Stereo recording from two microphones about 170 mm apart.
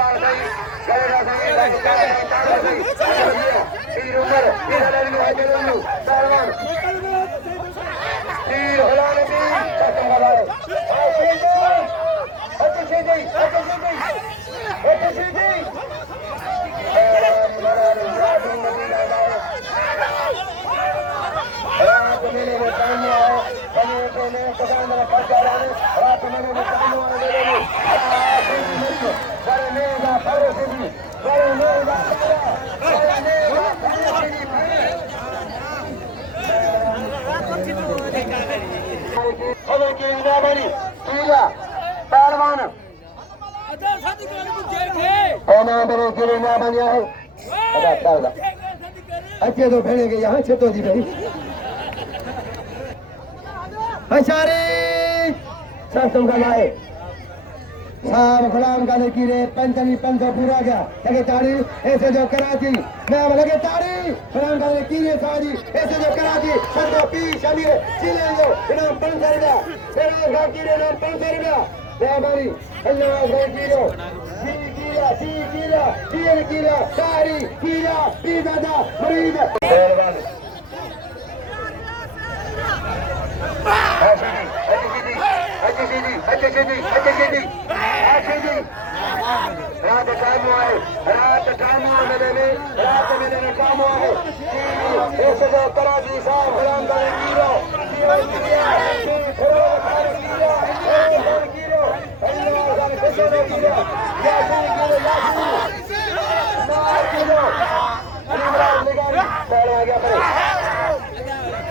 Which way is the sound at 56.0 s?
40° left (ahead or behind).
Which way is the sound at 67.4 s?
45° left (ahead or behind).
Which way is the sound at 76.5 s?
55° left (ahead or behind).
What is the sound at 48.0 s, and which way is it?
Music, 30° left (ahead or behind).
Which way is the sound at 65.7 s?
55° left (ahead or behind).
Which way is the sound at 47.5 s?
50° left (ahead or behind).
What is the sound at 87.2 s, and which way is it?
Hubbub, 65° right (ahead or behind).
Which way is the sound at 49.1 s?
45° left (ahead or behind).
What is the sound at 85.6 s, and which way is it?
Chatter, 60° right (ahead or behind).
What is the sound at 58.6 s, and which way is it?
A man's voice, 30° left (ahead or behind).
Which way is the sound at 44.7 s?
40° left (ahead or behind).